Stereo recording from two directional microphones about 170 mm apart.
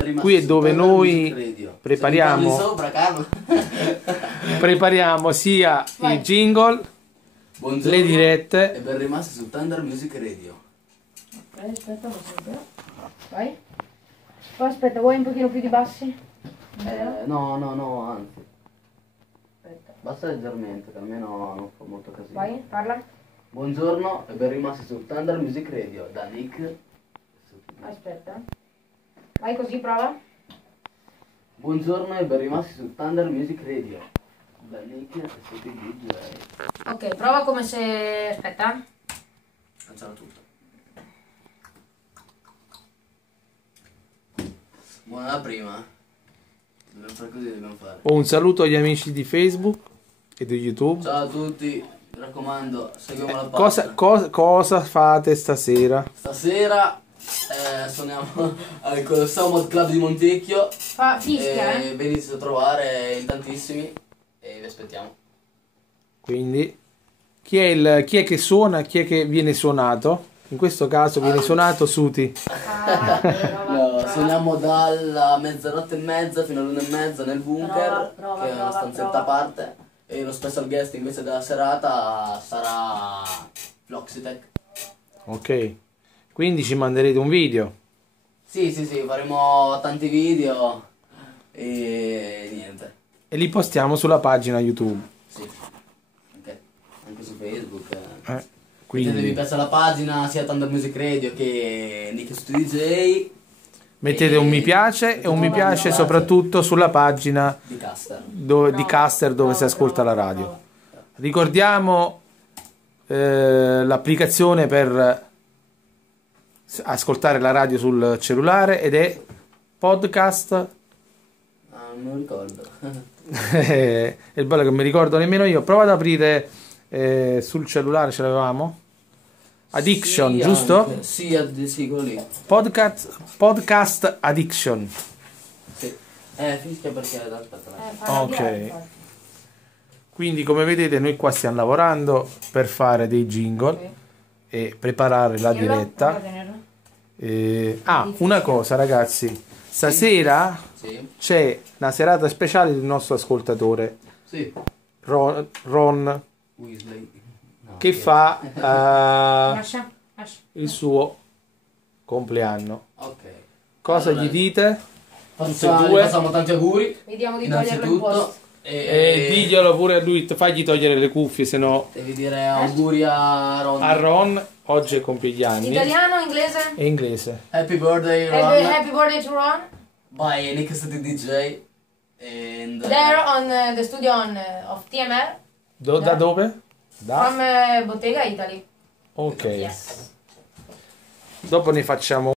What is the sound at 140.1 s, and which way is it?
Speech, 10° right (ahead or behind).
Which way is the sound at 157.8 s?
20° left (ahead or behind).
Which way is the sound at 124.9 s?
10° right (ahead or behind).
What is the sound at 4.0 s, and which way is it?
Speech, 10° left (ahead or behind).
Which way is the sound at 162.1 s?
25° left (ahead or behind).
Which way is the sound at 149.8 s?
10° left (ahead or behind).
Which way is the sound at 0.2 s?
10° left (ahead or behind).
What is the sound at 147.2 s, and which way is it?
Speech, centre (ahead or behind).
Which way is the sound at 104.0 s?
5° left (ahead or behind).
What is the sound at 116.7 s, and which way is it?
Speech, centre (ahead or behind).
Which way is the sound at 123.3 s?
Centre (ahead or behind).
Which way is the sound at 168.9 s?
25° left (ahead or behind).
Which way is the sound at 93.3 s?
10° left (ahead or behind).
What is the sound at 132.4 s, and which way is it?
Speech, 10° left (ahead or behind).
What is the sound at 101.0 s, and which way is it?
A man's voice, 10° left (ahead or behind).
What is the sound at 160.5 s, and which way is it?
Speech, 30° left (ahead or behind).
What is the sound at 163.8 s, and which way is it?
Speech, 25° left (ahead or behind).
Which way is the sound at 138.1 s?
Centre (ahead or behind).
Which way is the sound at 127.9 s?
Centre (ahead or behind).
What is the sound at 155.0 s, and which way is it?
Speech, 20° left (ahead or behind).